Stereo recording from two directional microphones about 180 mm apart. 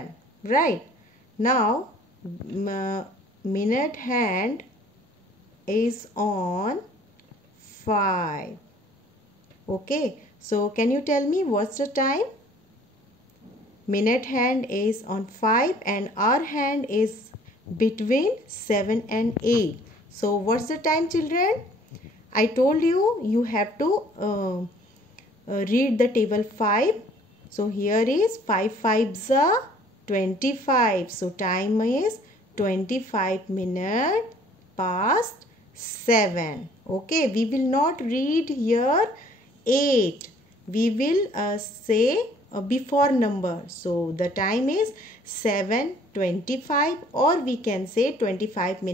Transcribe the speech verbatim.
right? Now uh, minute hand is on five. Okay, so can you tell me what's the time? Minute hand is on five and our hand is between seven and eight. So what's the time, children? I told you you have to uh, uh, read the table five. So here is five fives are twenty-five. So time is twenty-five minutes past seven. Okay, we will not read here eight. We will uh, say a before number. So the time is seven twenty-five, or we can say twenty-five minutes.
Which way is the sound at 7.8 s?
50° left (ahead or behind).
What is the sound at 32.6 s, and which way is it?
Speech, 50° left (ahead or behind).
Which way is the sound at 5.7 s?
50° left (ahead or behind).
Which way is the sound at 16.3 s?
50° left (ahead or behind).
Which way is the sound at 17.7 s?
50° left (ahead or behind).